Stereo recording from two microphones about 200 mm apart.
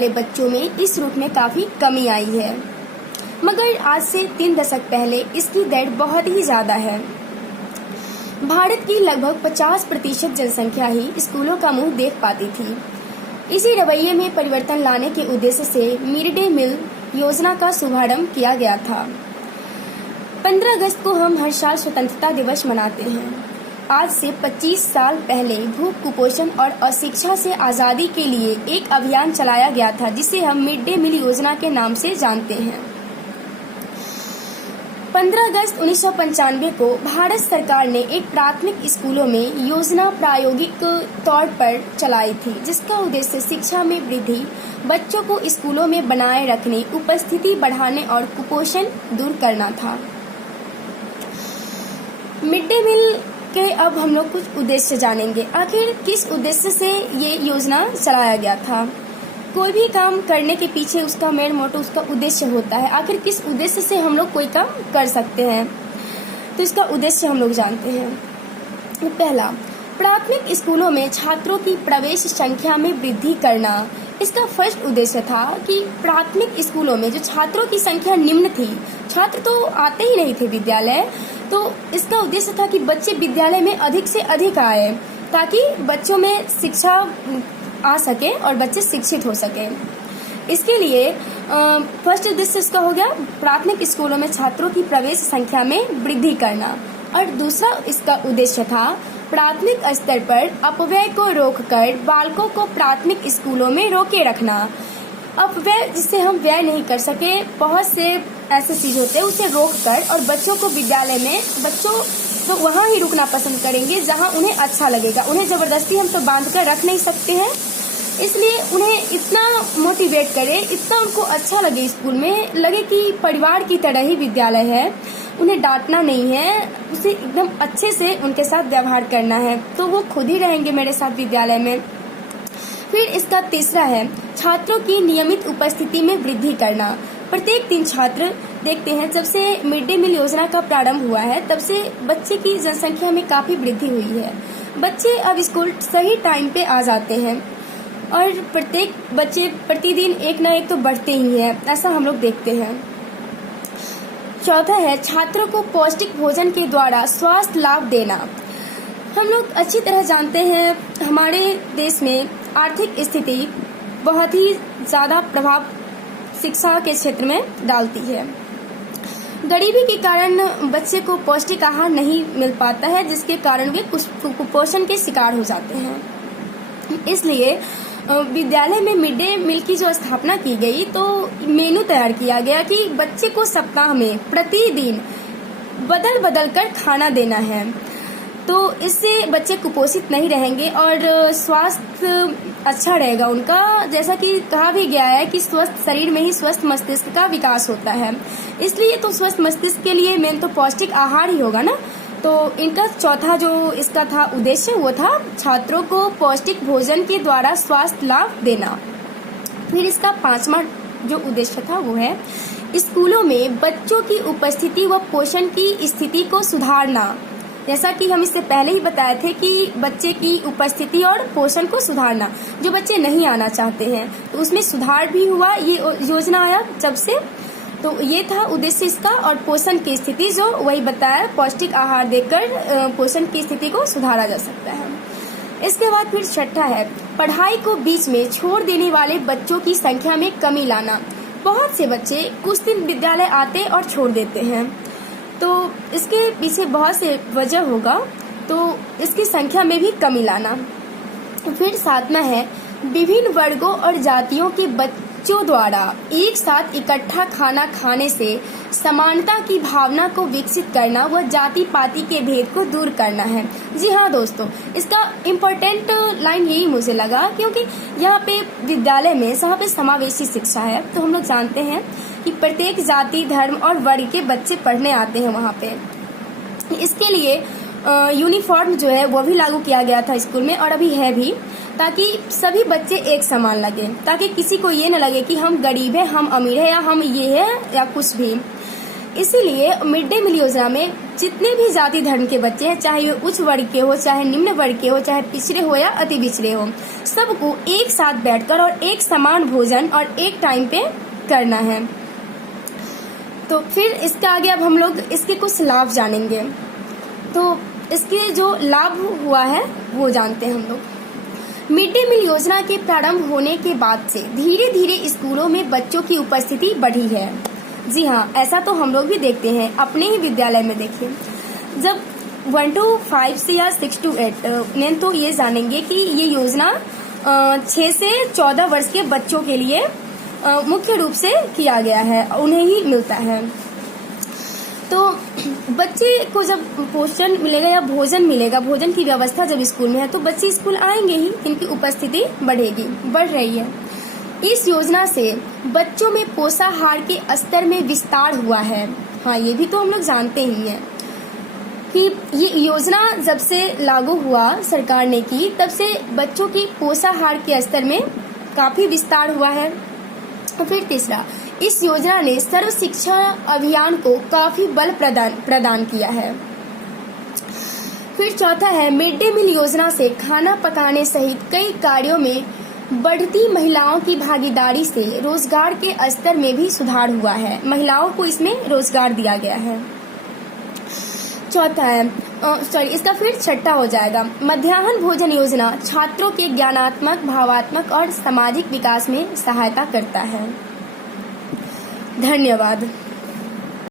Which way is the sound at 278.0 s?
15° left (ahead or behind).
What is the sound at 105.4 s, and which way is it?
A woman's voice, 15° left (ahead or behind).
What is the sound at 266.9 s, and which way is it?
A woman's voice, 35° left (ahead or behind).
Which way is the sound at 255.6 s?
35° left (ahead or behind).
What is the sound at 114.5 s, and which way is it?
Speech, 35° left (ahead or behind).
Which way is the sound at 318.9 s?
35° left (ahead or behind).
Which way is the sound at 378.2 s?
10° left (ahead or behind).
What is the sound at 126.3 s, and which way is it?
A woman's voice, 35° left (ahead or behind).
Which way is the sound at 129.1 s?
15° left (ahead or behind).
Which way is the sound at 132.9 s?
15° left (ahead or behind).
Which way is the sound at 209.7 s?
15° left (ahead or behind).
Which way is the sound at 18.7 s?
35° left (ahead or behind).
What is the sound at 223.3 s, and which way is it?
A woman's voice, 35° left (ahead or behind).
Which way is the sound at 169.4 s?
15° left (ahead or behind).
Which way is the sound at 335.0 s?
15° left (ahead or behind).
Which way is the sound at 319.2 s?
10° left (ahead or behind).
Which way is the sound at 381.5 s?
15° left (ahead or behind).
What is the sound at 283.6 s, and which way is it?
A woman's voice, 15° left (ahead or behind).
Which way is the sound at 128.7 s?
35° left (ahead or behind).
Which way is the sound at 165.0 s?
35° left (ahead or behind).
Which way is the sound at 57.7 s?
40° left (ahead or behind).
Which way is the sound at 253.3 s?
35° left (ahead or behind).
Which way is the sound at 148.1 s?
15° left (ahead or behind).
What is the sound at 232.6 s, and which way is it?
A woman's voice, 35° left (ahead or behind).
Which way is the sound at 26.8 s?
15° left (ahead or behind).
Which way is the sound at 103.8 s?
10° left (ahead or behind).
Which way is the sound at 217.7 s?
15° left (ahead or behind).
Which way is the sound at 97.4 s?
35° left (ahead or behind).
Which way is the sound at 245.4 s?
15° left (ahead or behind).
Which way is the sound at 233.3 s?
15° left (ahead or behind).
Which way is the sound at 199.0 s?
35° left (ahead or behind).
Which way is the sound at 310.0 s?
35° left (ahead or behind).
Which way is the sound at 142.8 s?
15° left (ahead or behind).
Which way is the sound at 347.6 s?
15° left (ahead or behind).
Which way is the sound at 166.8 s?
15° left (ahead or behind).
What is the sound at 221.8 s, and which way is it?
A woman's voice, 35° left (ahead or behind).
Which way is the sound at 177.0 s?
10° left (ahead or behind).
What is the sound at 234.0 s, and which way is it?
A woman's voice, 35° left (ahead or behind).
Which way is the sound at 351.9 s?
15° left (ahead or behind).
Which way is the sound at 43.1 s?
15° left (ahead or behind).